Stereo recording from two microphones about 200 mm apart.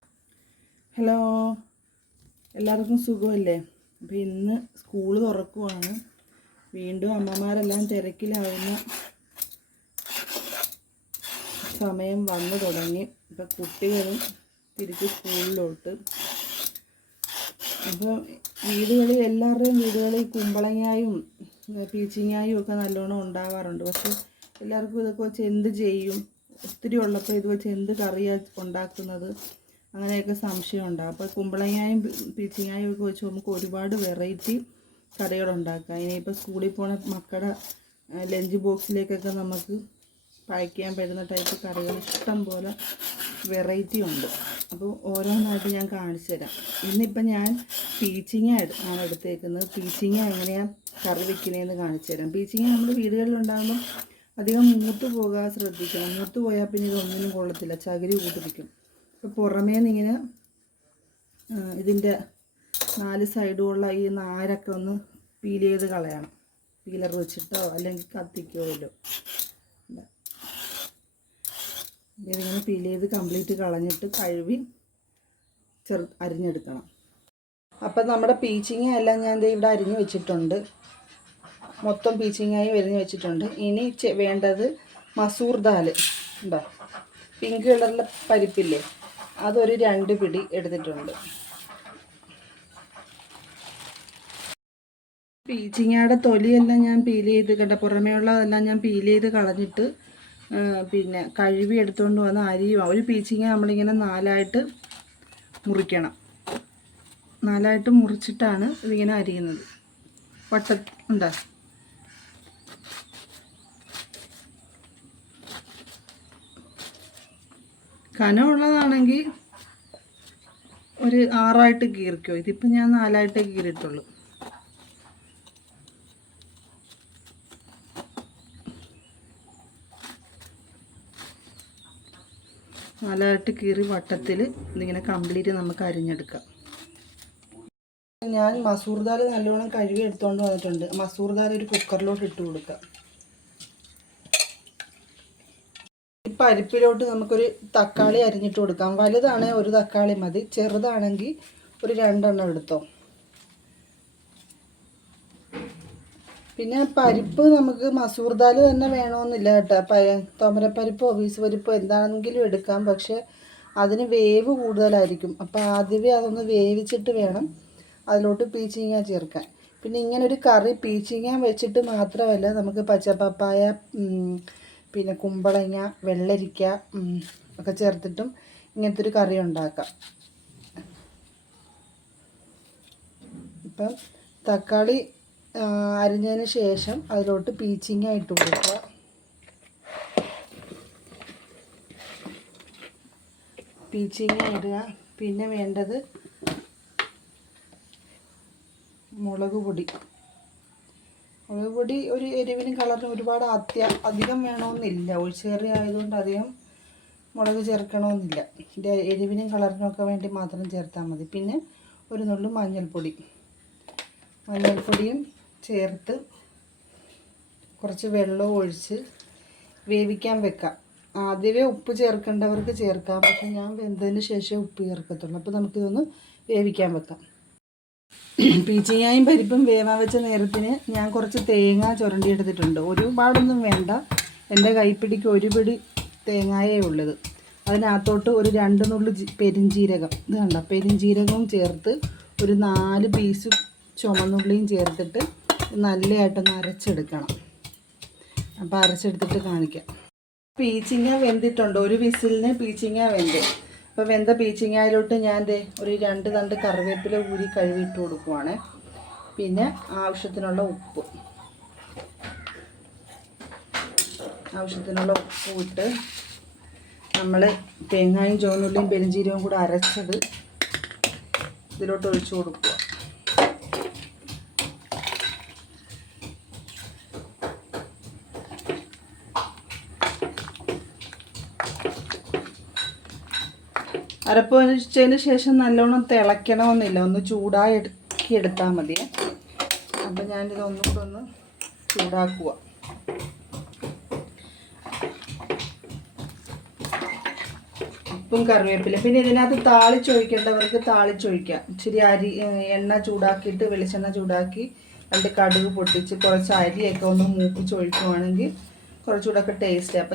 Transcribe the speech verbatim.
Hello, എല്ലാവർക്കും സുഖമല്ലേ? അപ്പോൾ ഇന്ന് സ്കൂൾ തുറക്കുവാണ്. വീണ്ടും അമ്മമാരെല്ലാം തിരക്കിലാവുന്ന സമയം വന്നു തുടങ്ങി. ഇപ്പോൾ കുട്ടികളും തിരിച്ച് സ്കൂളിലോട്ട്. അപ്പോൾ വീടുകളിൽ എല്ലാവരുടെയും വീടുകളിൽ കുമ്പളങ്ങായും പീച്ചിങ്ങായും ഒക്കെ നല്ലോണം ഉണ്ടാവാറുണ്ട്. പക്ഷെ എല്ലാവർക്കും ഇതൊക്കെ വെച്ച് എന്ത് ചെയ്യും? ഒത്തിരി ഉള്ളപ്പോൾ ഇത് വെച്ച് എന്ത് കറിയാണ് ഉണ്ടാക്കുന്നത്? അങ്ങനെയൊക്കെ സംശയം ഉണ്ടാകും. അപ്പോൾ കുമ്പളങ്ങായും പീച്ചിങ്ങായും ഒക്കെ വെച്ച് നമുക്ക് ഒരുപാട് വെറൈറ്റി കറികളുണ്ടാക്കാം. ഇനിയിപ്പോൾ സ്കൂളിൽ പോണ മക്കളുടെ ലഞ്ച് ബോക്സിലേക്കൊക്കെ നമുക്ക് പാക്ക് ചെയ്യാൻ പറ്റുന്ന ടൈപ്പ് കറികൾ ഇഷ്ടം പോലെ വെറൈറ്റി ഉണ്ട്. അപ്പോൾ ഓരോന്നായിട്ട് ഞാൻ കാണിച്ചു തരാം. ഇന്നിപ്പോൾ ഞാൻ പീച്ചിങ്ങ ആണ് എടുത്തേക്കുന്നത്. പീച്ചിങ്ങ എങ്ങനെയാണ് കറി വെക്കുന്നതെന്ന് കാണിച്ചു തരാം. പീച്ചിങ്ങ നമ്മുടെ വീടുകളിലുണ്ടാകുമ്പോൾ അധികം മൂത്ത് പോകാൻ ശ്രദ്ധിക്കണം. മൂത്ത് പോയാൽ പിന്നെ ഇതൊന്നിനും കൊള്ളത്തില്ല, ചകിരി കൂട്ടിരിക്കും. ഇപ്പോൾ പുറമേ നിന്നിങ്ങനെ ഇതിൻ്റെ നാല് സൈഡുള്ള ഈ നാരൊക്കെ ഒന്ന് പീൽ ചെയ്ത് കളയണം. പീലർ വെച്ചിട്ടോ അല്ലെങ്കിൽ കത്തിക്കോല്ലോ. ഇതിങ്ങനെ പീൽ ചെയ്ത് കംപ്ലീറ്റ് കളഞ്ഞിട്ട് കഴുകി ചെറു അരിഞ്ഞെടുക്കണം. അപ്പം നമ്മുടെ പീച്ചിങ്ങ എല്ലാം ഞാൻ ഇവിടെ അരിഞ്ഞ് വെച്ചിട്ടുണ്ട്. മൊത്തം പീച്ചിങ്ങായി അരിഞ്ഞ് വെച്ചിട്ടുണ്ട്. ഇനി വേണ്ടത് മസൂർ ദാൽ ഉണ്ടോ, പിങ്ക് കളറിലെ പരിപ്പില്ലേ, അതൊരു രണ്ട് പിടി എടുത്തിട്ടുണ്ട്. പീച്ചിങ്ങയുടെ തൊലിയെല്ലാം ഞാൻ പീൽ ചെയ്ത് കണ്ട പുറമേയുള്ളതെല്ലാം ഞാൻ പീൽ ചെയ്ത് കളഞ്ഞിട്ട് പിന്നെ കഴുകി എടുത്തുകൊണ്ട് വന്ന് അരിയും. ഒരു പീച്ചിങ്ങ നമ്മളിങ്ങനെ നാലായിട്ട് മുറിക്കണം. നാലായിട്ട് മുറിച്ചിട്ടാണ് ഇതിങ്ങനെ അരിയുന്നത്. വട്ട ഉണ്ടാ കനമുള്ളതാണെങ്കിൽ ഒരു ആറായിട്ട് കീറിക്കോ. ഇതിപ്പോൾ ഞാൻ നാലായിട്ടേ കീറിയിട്ടുള്ളൂ. നാലായിട്ട് കീറി വട്ടത്തിൽ ഇതിങ്ങനെ കംപ്ലീറ്റ് നമുക്ക് അരിഞ്ഞെടുക്കാം. ഞാൻ മസൂർ ദാൽ നല്ലോണം കഴുകി എടുത്തുകൊണ്ട് വന്നിട്ടുണ്ട്. മസൂർ ദാൽ ഒരു കുക്കറിലോട്ട് ഇട്ട് കൊടുക്കാം. ഈ പരിപ്പിലോട്ട് നമുക്കൊരു തക്കാളി അരിഞ്ഞിട്ട് കൊടുക്കാം. വലുതാണെങ്കിൽ ഒരു തക്കാളി മതി, ചെറുതാണെങ്കിൽ ഒരു രണ്ടെണ്ണം എടുത്തോ. പിന്നെ പരിപ്പ് നമുക്ക് മസൂർ ദാൽ തന്നെ വേണമെന്നില്ല കേട്ടോ. തോമരപ്പരിപ്പോ വീസ് പരിപ്പോ എന്താണെങ്കിലും എടുക്കാം. പക്ഷെ അതിന് വേവ് കൂടുതലായിരിക്കും. അപ്പോൾ ആദ്യമേ അതൊന്ന് വേവിച്ചിട്ട് വേണം അതിലോട്ട് പീച്ചിങ്ങ ചേർക്കാൻ. പിന്നെ ഇങ്ങനെ ഒരു കറി പീച്ചിങ്ങ വെച്ചിട്ട് മാത്രമല്ല, നമുക്ക് പച്ചപ്പപ്പായ, പിന്നെ കുമ്പളങ്ങ, വെള്ളരിക്ക ഒക്കെ ചേർത്തിട്ടും ഇങ്ങനത്തെ ഒരു കറി ഉണ്ടാക്കാം. ഇപ്പം തക്കാളി അരിഞ്ഞതിന് ശേഷം അതിലോട്ട് പീച്ചിങ്ങ ഇട്ട് കൊടുക്കുക. പീച്ചിങ്ങ ഇടുക. പിന്നെ വേണ്ടത് മുളക് പൊടി. മുളക് പൊടി ഒരു എരിവിനും കളറിനും ഒരുപാട് അത്യാ അധികം വേണമെന്നില്ല. ഒഴിച്ചുകറി ആയതുകൊണ്ട് അധികം മുളക് ചേർക്കണമെന്നില്ല. ഇതിൻ്റെ എരിവിനും കളറിനൊക്കെ വേണ്ടി മാത്രം ചേർത്താൽ മതി. പിന്നെ ഒരു നുള്ളു മഞ്ഞൾപ്പൊടി മഞ്ഞൾപ്പൊടിയും ചേർത്ത് കുറച്ച് വെള്ളം ഒഴിച്ച് വേവിക്കാൻ വെക്കാം. ആദ്യമേ ഉപ്പ് ചേർക്കേണ്ടവർക്ക് ചേർക്കാം, പക്ഷെ ഞാൻ വെന്തതിന് ശേഷം ഉപ്പ് ചേർക്കത്തുള്ളൂ. അപ്പോൾ നമുക്കിതൊന്ന് വേവിക്കാൻ വെക്കാം. പീച്ചിങ്ങയും പരിപ്പും വേവാൻ വെച്ച നേരത്തിന് ഞാൻ കുറച്ച് തേങ്ങ ചുരണ്ടി എടുത്തിട്ടുണ്ട്. ഒരുപാടൊന്നും വേണ്ട, എൻ്റെ കൈപ്പിടിക്ക് ഒരു പിടി തേങ്ങയേ ഉള്ളത്. അതിനകത്തോട്ട് ഒരു രണ്ട് നുള്ളു പെരിഞ്ചീരകം, ഇത് കണ്ട പെരിഞ്ചീരകവും ചേർത്ത് ഒരു നാല് പീസ് ചുമന്നുള്ളിയും ചേർത്തിട്ട് നല്ലതായിട്ടൊന്ന് അരച്ചെടുക്കണം. അപ്പോൾ അരച്ചെടുത്തിട്ട് കാണിക്കാം. പീച്ചിങ്ങ വെന്തിട്ടുണ്ട്. ഒരു വിസിലിന് പീച്ചിങ്ങ വെന്ത്. അപ്പോൾ വെന്ത പീച്ചിങ്ങയിലോട്ട് ഞാൻ ദേ ഒരു രണ്ട് തണ്ട് കറിവേപ്പില ഊരി കഴുകിയിട്ട് കൊടുക്കുവാണ്. പിന്നെ ആവശ്യത്തിനുള്ള ഉപ്പ് ആവശ്യത്തിനുള്ള ഉപ്പ് ഇട്ട് നമ്മൾ തേങ്ങയും ചുവന്നുള്ളിയും പെരിഞ്ചീരകവും കൂടെ അരച്ചത് ഇതിലോട്ട് ഒഴിച്ചു കൊടുക്കുക. അരപ്പ് ഒഴിച്ചതിന് ശേഷം നല്ലോണം തിളയ്ക്കണമെന്നില്ല, ഒന്ന് ചൂടാക്കി എടുത്താൽ മതി. അപ്പം ഞാനിതൊന്നുകൂടെ ഒന്ന് ചൂടാക്കുക. ഉപ്പും കറിവേപ്പില. പിന്നെ ഇതിനകത്ത് താളിച്ചൊഴിക്കേണ്ടവർക്ക് താളിച്ചൊഴിക്കാം. ഇച്ചിരി അരി എണ്ണ ചൂടാക്കിയിട്ട് വെളിച്ചെണ്ണ ചൂടാക്കി രണ്ട് കടുക് പൊട്ടിച്ച് കുറച്ച് അരിയൊക്കെ ഒന്ന് മൂപ്പിച്ചൊഴിക്കുവാണെങ്കിൽ കുറച്ചുകൂടെ ഒക്കെ ടേസ്റ്റ്. അപ്പം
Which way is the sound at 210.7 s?
35° left (ahead or behind).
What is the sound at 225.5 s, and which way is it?
A woman's voice, 25° left (ahead or behind).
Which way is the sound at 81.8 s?
20° left (ahead or behind).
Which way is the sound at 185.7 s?
20° left (ahead or behind).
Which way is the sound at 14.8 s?
25° left (ahead or behind).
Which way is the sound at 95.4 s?
45° left (ahead or behind).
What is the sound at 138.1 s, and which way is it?
Speech, 25° left (ahead or behind).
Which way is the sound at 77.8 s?
25° left (ahead or behind).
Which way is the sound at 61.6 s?
40° left (ahead or behind).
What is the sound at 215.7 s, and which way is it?
Speech, 40° left (ahead or behind).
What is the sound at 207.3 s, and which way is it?
Speech, 35° left (ahead or behind).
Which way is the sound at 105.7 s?
60° left (ahead or behind).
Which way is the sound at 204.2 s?
50° left (ahead or behind).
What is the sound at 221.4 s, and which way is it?
Speech, 30° left (ahead or behind).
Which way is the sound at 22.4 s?
40° left (ahead or behind).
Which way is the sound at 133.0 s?
50° left (ahead or behind).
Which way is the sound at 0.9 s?
40° left (ahead or behind).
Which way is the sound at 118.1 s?
55° left (ahead or behind).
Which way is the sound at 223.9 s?
30° left (ahead or behind).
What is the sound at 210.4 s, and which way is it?
Speech, 50° left (ahead or behind).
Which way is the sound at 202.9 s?
40° left (ahead or behind).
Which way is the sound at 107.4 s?
65° left (ahead or behind).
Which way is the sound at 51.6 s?
35° left (ahead or behind).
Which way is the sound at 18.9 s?
35° left (ahead or behind).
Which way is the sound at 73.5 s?
35° left (ahead or behind).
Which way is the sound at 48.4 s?
35° left (ahead or behind).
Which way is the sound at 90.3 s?
25° left (ahead or behind).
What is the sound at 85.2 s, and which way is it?
Speech, 25° left (ahead or behind).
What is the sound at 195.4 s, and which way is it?
Speech, 35° left (ahead or behind).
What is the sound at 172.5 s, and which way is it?
Speech, 40° left (ahead or behind).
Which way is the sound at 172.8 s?
15° left (ahead or behind).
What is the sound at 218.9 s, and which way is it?
Speech, 40° left (ahead or behind).